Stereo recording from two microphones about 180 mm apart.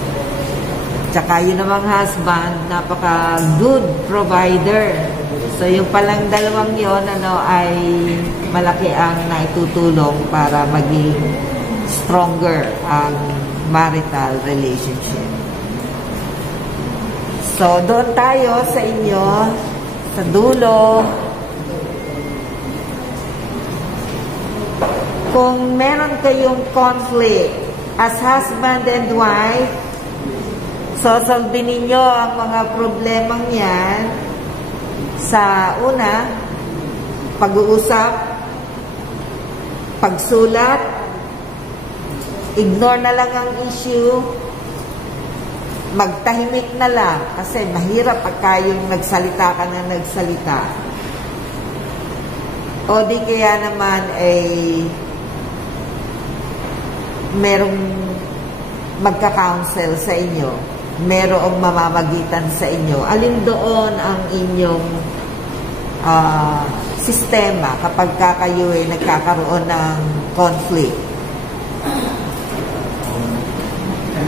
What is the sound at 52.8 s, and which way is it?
A woman's voice, 20° left (ahead or behind).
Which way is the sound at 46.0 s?
15° left (ahead or behind).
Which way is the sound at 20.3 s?
10° right (ahead or behind).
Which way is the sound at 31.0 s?
10° left (ahead or behind).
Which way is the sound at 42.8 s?
20° left (ahead or behind).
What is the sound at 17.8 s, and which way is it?
A woman's voice, 10° right (ahead or behind).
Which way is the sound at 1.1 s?
10° right (ahead or behind).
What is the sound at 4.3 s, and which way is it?
Speech, centre (ahead or behind).